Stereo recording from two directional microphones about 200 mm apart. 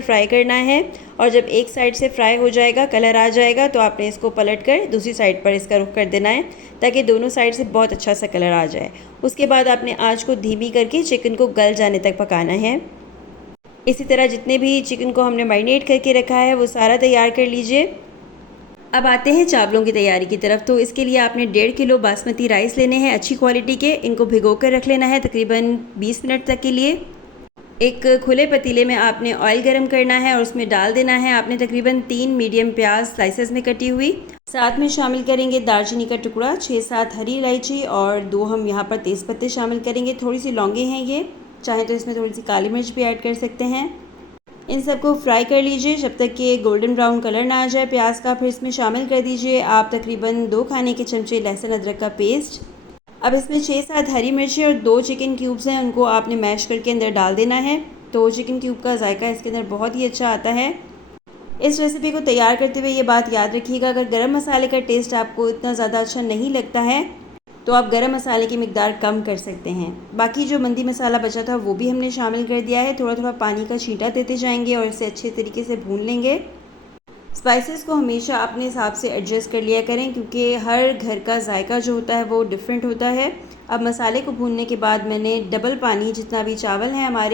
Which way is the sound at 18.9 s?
40° left (ahead or behind).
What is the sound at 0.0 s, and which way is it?
A woman's voice, 45° left (ahead or behind).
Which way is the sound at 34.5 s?
20° left (ahead or behind).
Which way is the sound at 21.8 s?
45° left (ahead or behind).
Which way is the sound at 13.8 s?
40° left (ahead or behind).